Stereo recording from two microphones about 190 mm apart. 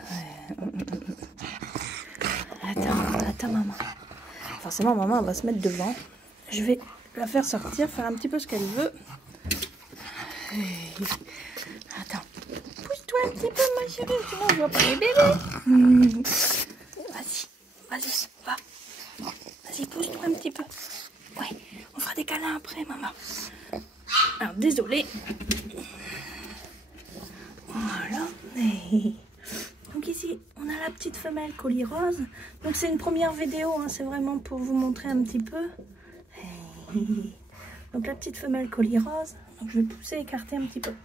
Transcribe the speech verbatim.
Attends, attends maman. Forcément maman elle va se mettre devant. Je vais la faire sortir, faire un petit peu ce qu'elle veut. Attends. Pousse-toi un petit peu ma chérie, sinon je vois pas les bébés. Mmh. Vas-y, vas-y, va. Vas-y, pousse-toi un petit peu. Ouais, on fera des câlins après maman. Alors désolée. Voilà. Donc ici, on a la petite femelle colis rose. Donc c'est une première vidéo, hein, c'est vraiment pour vous montrer un petit peu. Donc la petite femelle colis rose. Donc je vais pousser, écarter un petit peu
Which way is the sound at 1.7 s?
60° right (ahead or behind).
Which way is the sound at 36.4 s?
10° right (ahead or behind).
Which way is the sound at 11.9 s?
10° right (ahead or behind).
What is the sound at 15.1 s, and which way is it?
Speech, 15° left (ahead or behind).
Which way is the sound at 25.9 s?
Centre (ahead or behind).